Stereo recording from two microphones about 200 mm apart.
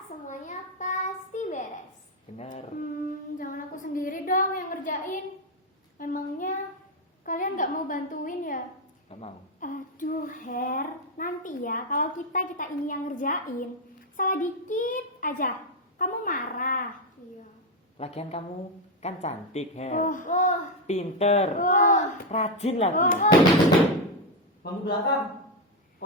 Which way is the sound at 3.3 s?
45° left (ahead or behind).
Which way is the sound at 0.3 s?
40° left (ahead or behind).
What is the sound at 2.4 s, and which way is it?
A woman's voice, 30° left (ahead or behind).